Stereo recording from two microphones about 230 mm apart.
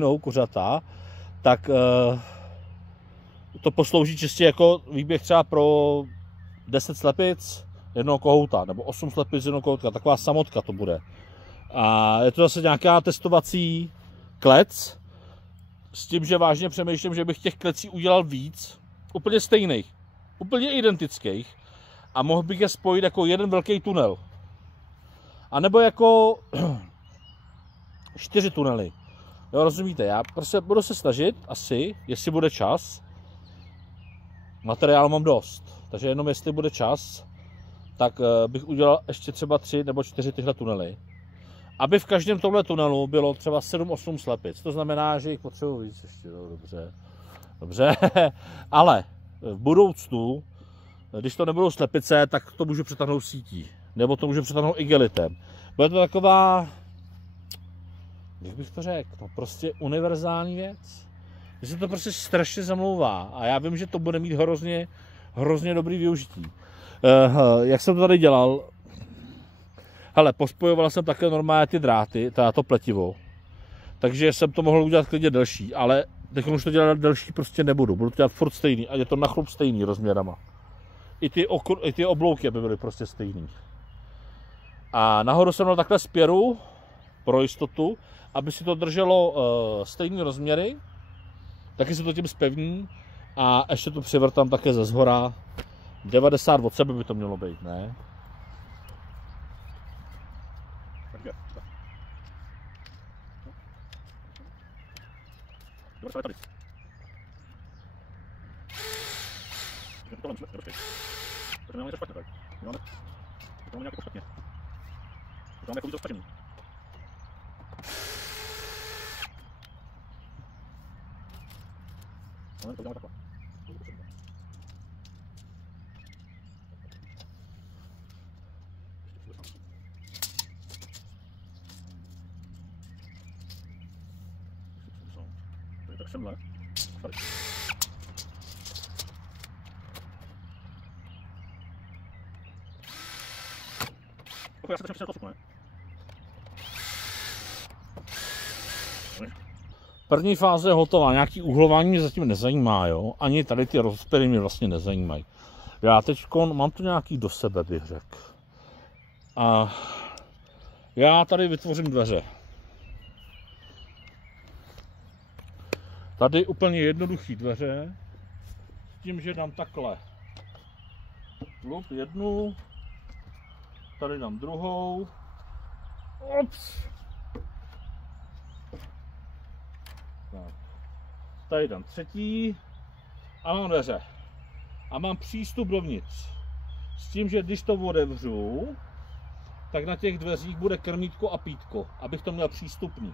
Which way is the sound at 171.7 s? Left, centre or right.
Centre.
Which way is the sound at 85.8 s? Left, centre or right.
Centre.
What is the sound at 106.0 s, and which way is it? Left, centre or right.
Speech, centre.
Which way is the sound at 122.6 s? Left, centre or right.
Centre.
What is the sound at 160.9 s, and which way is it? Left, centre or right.
Speech, left.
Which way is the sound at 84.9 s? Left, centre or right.
Centre.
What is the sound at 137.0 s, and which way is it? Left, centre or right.
Ratchet, centre.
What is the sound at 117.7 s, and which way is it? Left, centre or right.
Drill, centre.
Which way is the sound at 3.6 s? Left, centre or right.
Centre.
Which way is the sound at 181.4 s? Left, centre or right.
Centre.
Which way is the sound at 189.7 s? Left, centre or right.
Left.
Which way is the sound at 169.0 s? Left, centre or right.
Left.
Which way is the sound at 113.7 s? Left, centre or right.
Centre.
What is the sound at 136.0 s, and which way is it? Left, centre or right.
Speech, centre.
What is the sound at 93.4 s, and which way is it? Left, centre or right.
Speech, left.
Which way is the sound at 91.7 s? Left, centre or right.
Left.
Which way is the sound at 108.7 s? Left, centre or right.
Centre.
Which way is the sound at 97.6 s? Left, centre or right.
Right.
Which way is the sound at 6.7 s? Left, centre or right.
Centre.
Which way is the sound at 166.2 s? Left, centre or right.
Left.